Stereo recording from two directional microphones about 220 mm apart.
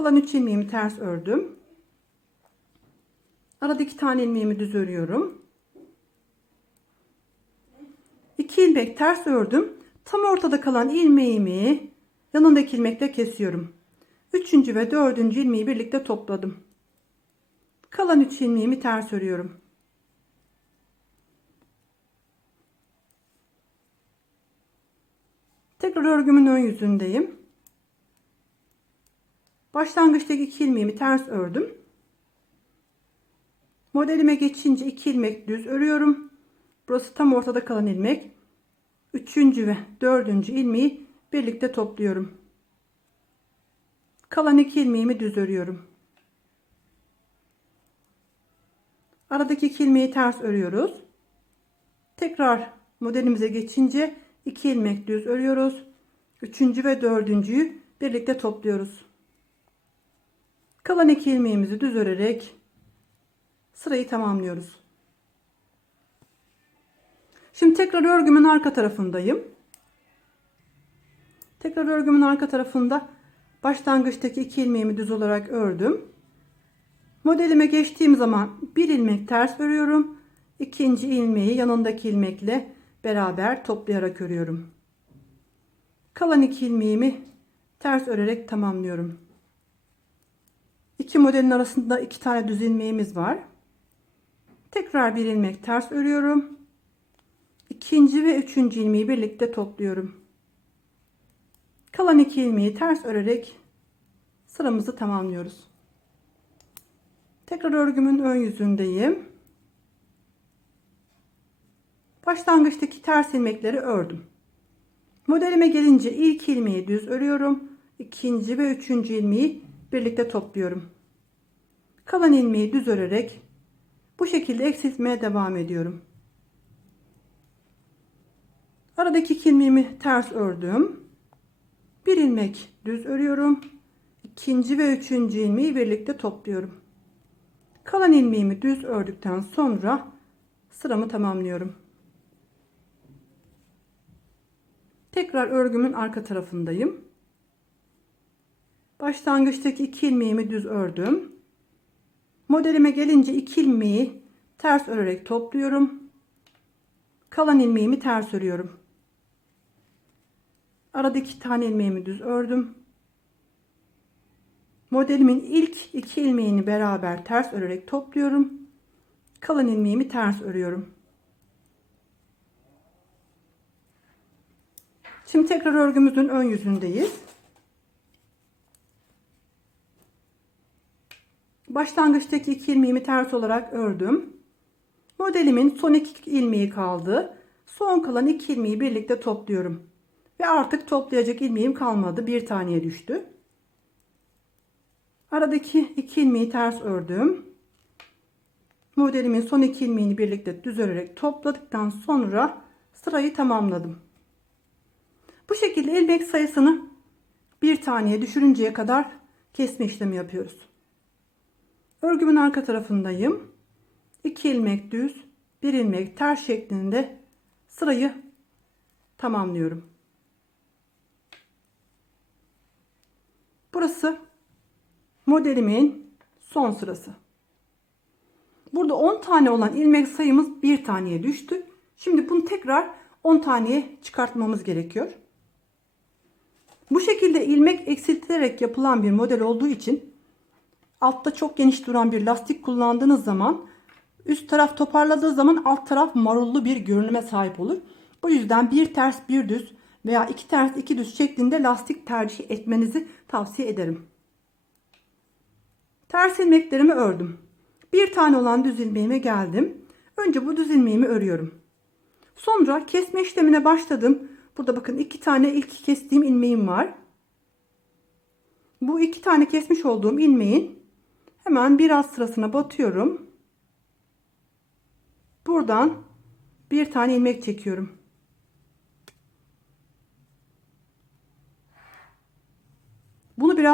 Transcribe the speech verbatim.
Kalan üç ilmeğimi ters ördüm. Arada iki tane ilmeğimi düz örüyorum. iki ilmek ters ördüm. Tam ortada kalan ilmeğimi yanındaki ilmekle kesiyorum. üçüncü ve dördüncü ilmeği birlikte topladım. Kalan üç ilmeğimi ters örüyorum. Tekrar örgümün ön yüzündeyim. Başlangıçtaki iki ilmeğimi ters ördüm. Modelime geçince iki ilmek düz örüyorum. Burası tam ortada kalan ilmek. üçüncü ve dördüncü ilmeği birlikte topluyorum. Kalan iki ilmeğimi düz örüyorum. Aradaki iki ilmeği ters örüyoruz. Tekrar modelimize geçince iki ilmek düz örüyoruz. üçüncü ve dördüncüyü birlikte topluyoruz. Kalan iki ilmeğimizi düz örerek sırayı tamamlıyoruz. Şimdi tekrar örgümün arka tarafındayım. Tekrar örgümün arka tarafında başlangıçtaki iki ilmeğimi düz olarak ördüm. Modelime geçtiğim zaman bir ilmek ters örüyorum. İkinci ilmeği yanındaki ilmekle beraber toplayarak örüyorum. Kalan iki ilmeğimi ters örerek tamamlıyorum. İki modelin arasında iki tane düz ilmeğimiz var. Tekrar bir ilmek ters örüyorum. İkinci ve üçüncü ilmeği birlikte topluyorum. Kalan iki ilmeği ters örerek sıramızı tamamlıyoruz. Tekrar örgümün ön yüzündeyim. Başlangıçtaki ters ilmekleri ördüm. Modelime gelince ilk ilmeği düz örüyorum. İkinci ve üçüncü ilmeği birlikte topluyorum. Kalan ilmeği düz örerek bu şekilde eksiltmeye devam ediyorum. Aradaki iki ilmeğimi ters ördüm. Bir ilmek düz örüyorum. İkinci ve üçüncü ilmeği birlikte topluyorum. Kalan ilmeğimi düz ördükten sonra sıramı tamamlıyorum. Tekrar örgümün arka tarafındayım. Başlangıçtaki iki ilmeğimi düz ördüm. Modelime gelince iki ilmeği ters örerek topluyorum. Kalan ilmeğimi ters örüyorum. Arada iki tane ilmeğimi düz ördüm. Modelimin ilk iki ilmeğini beraber ters örerek topluyorum. Kalan ilmeğimi ters örüyorum. Şimdi tekrar örgümüzün ön yüzündeyiz. Başlangıçtaki iki ilmeğimi ters olarak ördüm. Modelimin son iki ilmeği kaldı. Son kalan iki ilmeği birlikte topluyorum. Ve artık toplayacak ilmeğim kalmadı. Bir taneye düştü. Aradaki iki ilmeği ters ördüm. Modelimin son iki ilmeğini birlikte düz örerek topladıktan sonra sırayı tamamladım. Bu şekilde ilmek sayısını bir taneye düşürünceye kadar kesme işlemi yapıyoruz. Örgümün arka tarafındayım. iki ilmek düz, bir ilmek ters şeklinde sırayı tamamlıyorum. Burası modelimin son sırası. Burada on tane olan ilmek sayımız bir taneye düştü. Şimdi bunu tekrar on taneye çıkartmamız gerekiyor. Bu şekilde ilmek eksiltilerek yapılan bir model olduğu için altta çok geniş duran bir lastik kullandığınız zaman üst taraf toparladığı zaman alt taraf marullu bir görünüme sahip olur. O yüzden bir ters bir düz veya iki ters iki düz şeklinde lastik tercih etmenizi tavsiye ederim. Ters ilmeklerimi ördüm. Bir tane olan düz ilmeğime geldim. Önce bu düz ilmeğimi örüyorum. Sonra kesme işlemine başladım. Burada bakın iki tane ilk kestiğim ilmeğim var. Bu iki tane kesmiş olduğum ilmeğin hemen biraz sırasına batıyorum. Buradan bir tane ilmek çekiyorum. Bunu biraz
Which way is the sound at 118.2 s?
10° left (ahead or behind).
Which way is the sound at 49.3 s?
10° left (ahead or behind).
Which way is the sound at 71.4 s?
15° left (ahead or behind).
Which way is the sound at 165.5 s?
10° left (ahead or behind).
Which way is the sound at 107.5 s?
15° left (ahead or behind).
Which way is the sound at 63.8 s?
10° left (ahead or behind).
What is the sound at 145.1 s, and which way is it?
Speech, 10° left (ahead or behind).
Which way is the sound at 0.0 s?
15° left (ahead or behind).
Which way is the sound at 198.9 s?
10° left (ahead or behind).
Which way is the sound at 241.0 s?
15° left (ahead or behind).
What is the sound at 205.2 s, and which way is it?
Speech, 10° left (ahead or behind).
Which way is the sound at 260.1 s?
10° left (ahead or behind).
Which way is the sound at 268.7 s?
10° left (ahead or behind).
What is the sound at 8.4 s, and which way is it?
Speech, 10° left (ahead or behind).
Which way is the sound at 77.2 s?
15° left (ahead or behind).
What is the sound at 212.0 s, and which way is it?
Speech, 15° left (ahead or behind).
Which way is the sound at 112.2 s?
15° left (ahead or behind).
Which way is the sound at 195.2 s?
10° left (ahead or behind).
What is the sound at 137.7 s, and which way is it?
Speech, 10° left (ahead or behind).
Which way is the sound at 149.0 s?
10° left (ahead or behind).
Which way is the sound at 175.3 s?
10° left (ahead or behind).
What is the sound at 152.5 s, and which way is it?
Speech, 15° left (ahead or behind).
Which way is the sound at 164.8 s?
10° left (ahead or behind).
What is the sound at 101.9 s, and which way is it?
A woman's voice, 10° left (ahead or behind).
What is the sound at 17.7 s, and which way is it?
Speech, 10° left (ahead or behind).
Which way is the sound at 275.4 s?
10° left (ahead or behind).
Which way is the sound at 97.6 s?
10° left (ahead or behind).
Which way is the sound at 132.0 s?
10° left (ahead or behind).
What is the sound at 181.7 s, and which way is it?
Speech, 10° left (ahead or behind).